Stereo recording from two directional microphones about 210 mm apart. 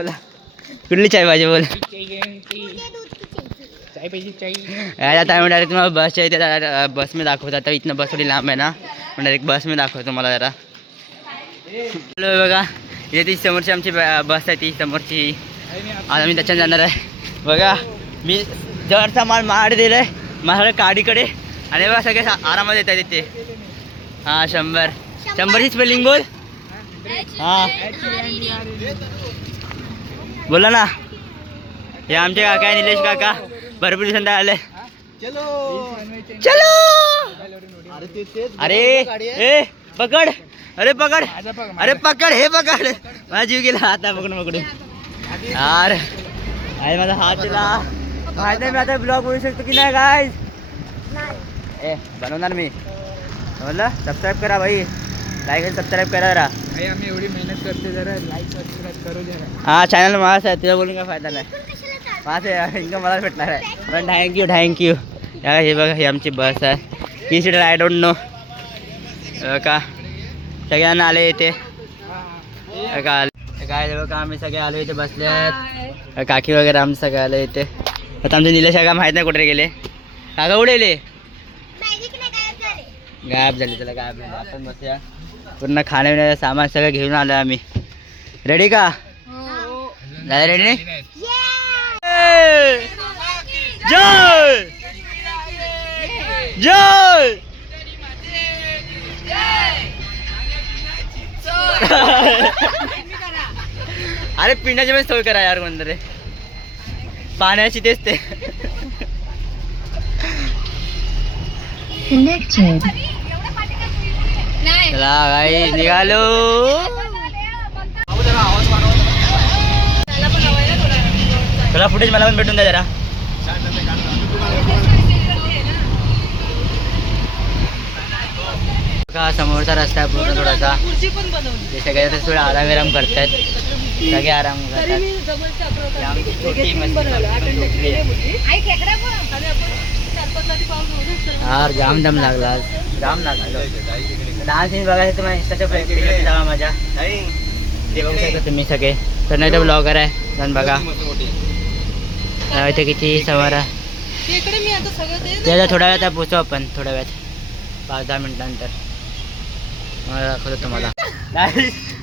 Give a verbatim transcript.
बोला कुठली चाय पाहिजे बोल चाय पाहिजे चाय आता आम्ही डायरेक्ट तुम्हाला बस आहे बस में दाखवतो आता इथनं बस थोडी लांब आहे ना पण डायरेक्ट बस में दाखवतो मला जरा बघा इथे ती समोरची आमची बस आहे ती समोरची आता मी त्याच्यात जाणार आहे बघा मी जरचा माल माड दिलं आहे माझ्याकडे काडीकडे आणि बघा सगळे आरामात येत आहेत तिथे हां शंभर शंभरची स्पेलिंग बोल हां बोला ना हे आमचे काका आहे निलेश काका भरपूर दिवसांनी आले चलो चलो अरे ए पकड अरे पकड अरे पकड हे पकड माझा जीव गेला आता पकडून पकडून यार आहे माझा हात दिला माहिती नाही मी आता ब्लॉग बनवू शकतो की नाही गाईज ए बनवणार मी बोलला सबस्क्राईब करा भाई लाईक आणि सबस्क्राईब करा जरा भाई आम्ही एवढी मेहनत करते जरा लाईक सबस्क्राईब करू जरा हां चॅनल माझाच आहे तुझ्या बोलून काय फायदा नाही माझं इन्कम मला भेटणार आहे पण थँक्यू थँक्यू या हे बघा ही आमची बस आहे ही सीटर आय डोंट नो का सगळ्यांना आले इथे काय बघा आम्ही सगळे आलो इथे बसले आहेत काकी वगैरे आम्ही सगळे आले इथे आता आमचे निलेश काका माहीत नाही कुठे गेले काका कुठे गेले गायब झाली त्याला गायब झाली आपण बसूया पूर्ण खाण्यापिण्याचं सामान सगळं घेऊन आलो आम्ही रेडी का दादा रेडी नाही जय जय अरे पिंडाची पण सोय करा यार कोणतं रे पाण्याची तेच ते चला भाई निघालो चला फुटेज मला पण भेटून द्या जरा का समोरचा रस्ता आहे पूर्ण थोडासा ते सगळे थोडं आराम विराम करतात सगळे आराम करतात यार जाम दम लागला जाम लागला डान्स बघायचं तुम्हाला इंस्टाच्या फ्रेंड जावा माझ्या ते बघू शकता तुम्ही सगळे तर नाही तर ब्लॉगर आहे जाऊन बघा इथे किती सवारा त्याला थोड्या वेळात पोचू आपण थोड्या वेळात पाच दहा मिनिटानंतर मला दाखवतो तुम्हाला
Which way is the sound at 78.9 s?
10° left (ahead or behind).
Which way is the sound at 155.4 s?
10° left (ahead or behind).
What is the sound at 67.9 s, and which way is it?
Speech, 25° left (ahead or behind).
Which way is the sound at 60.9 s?
30° left (ahead or behind).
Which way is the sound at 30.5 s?
15° left (ahead or behind).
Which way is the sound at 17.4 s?
Centre (ahead or behind).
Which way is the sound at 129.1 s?
5° left (ahead or behind).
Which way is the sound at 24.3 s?
10° left (ahead or behind).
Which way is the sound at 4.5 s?
10° left (ahead or behind).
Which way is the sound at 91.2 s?
15° right (ahead or behind).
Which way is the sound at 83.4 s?
50° left (ahead or behind).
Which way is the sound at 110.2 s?
15° left (ahead or behind).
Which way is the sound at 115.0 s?
20° left (ahead or behind).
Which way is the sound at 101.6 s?
25° left (ahead or behind).